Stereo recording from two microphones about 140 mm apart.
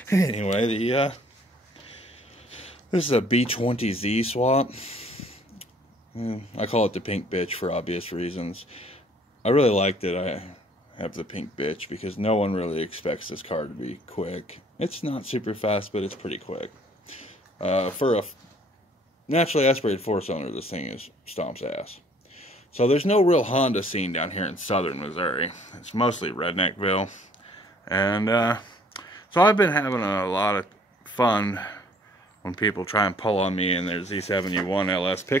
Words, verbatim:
Anyway, the uh, this is a B twenty Z swap. I call it the pink bitch for obvious reasons. I really like that I have the pink bitch because no one really expects this car to be quick. It's not super fast, but it's pretty quick. Uh, for a naturally aspirated four-cylinder, this thing is stomps ass. So there's no real Honda scene down here in southern Missouri. It's mostly Redneckville. And uh, so I've been having a lot of fun when people try and pull on me in their Z seventy-one L S pickup.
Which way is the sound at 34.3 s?
30° left (ahead or behind).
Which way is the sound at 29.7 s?
15° left (ahead or behind).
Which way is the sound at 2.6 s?
45° left (ahead or behind).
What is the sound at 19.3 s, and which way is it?
Speech, 45° left (ahead or behind).